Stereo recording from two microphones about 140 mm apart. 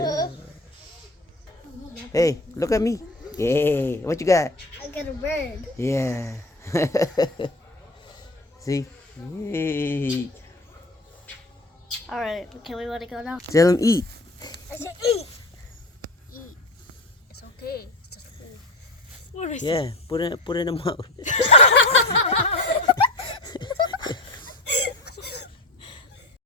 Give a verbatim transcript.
Hey, look at me. Hey, what you got? I got a bird. Yeah. See? Hey. Alright, can we let it go now? Tell him eat. I said eat. Eat. It's okay. It's just food. What is yeah, it? put it put it in the mouth.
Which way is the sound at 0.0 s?
25° left (ahead or behind).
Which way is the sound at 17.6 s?
90° left.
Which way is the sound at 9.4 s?
15° left (ahead or behind).